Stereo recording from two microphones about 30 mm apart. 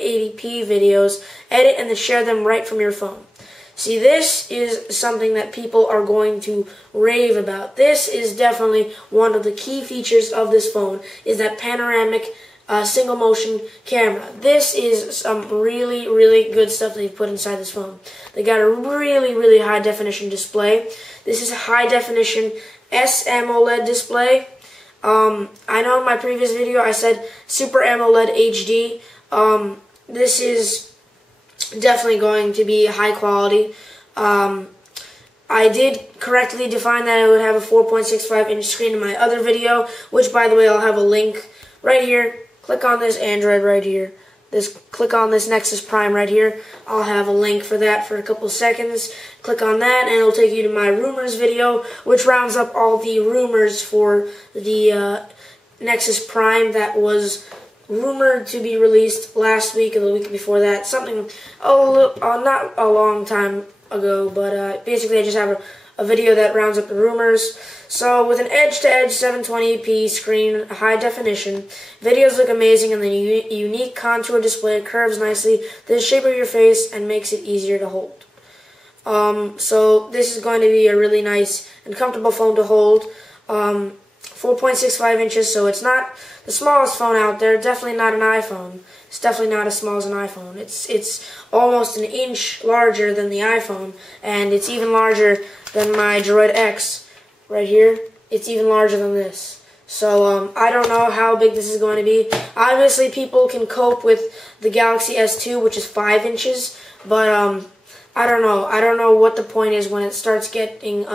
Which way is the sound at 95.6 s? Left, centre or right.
Right.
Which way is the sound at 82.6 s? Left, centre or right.
Centre.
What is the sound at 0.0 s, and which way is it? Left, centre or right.
Speech, centre.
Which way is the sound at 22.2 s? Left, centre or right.
Centre.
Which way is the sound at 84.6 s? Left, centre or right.
Centre.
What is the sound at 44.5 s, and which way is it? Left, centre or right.
Speech, centre.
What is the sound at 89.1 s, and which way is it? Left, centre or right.
Speech, centre.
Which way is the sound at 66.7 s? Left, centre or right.
Centre.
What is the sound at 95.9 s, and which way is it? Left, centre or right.
Speech, centre.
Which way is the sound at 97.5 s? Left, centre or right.
Centre.